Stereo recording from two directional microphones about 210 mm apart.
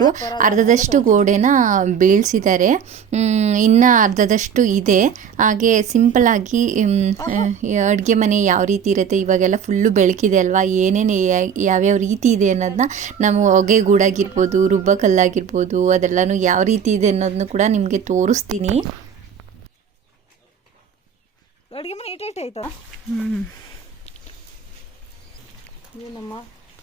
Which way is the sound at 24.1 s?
30° left (ahead or behind).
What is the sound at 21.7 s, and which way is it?
Speech, 30° left (ahead or behind).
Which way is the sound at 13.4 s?
35° right (ahead or behind).